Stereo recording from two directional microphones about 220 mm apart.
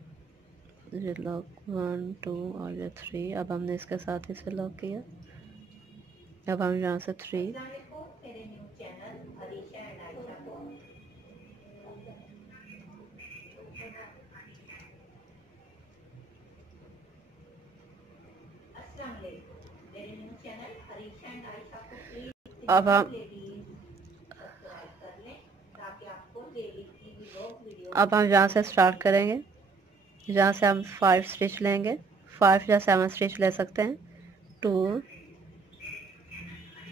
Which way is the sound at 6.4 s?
15° right (ahead or behind).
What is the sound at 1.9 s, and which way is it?
Speech, 10° right (ahead or behind).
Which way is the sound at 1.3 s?
20° right (ahead or behind).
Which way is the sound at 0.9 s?
10° right (ahead or behind).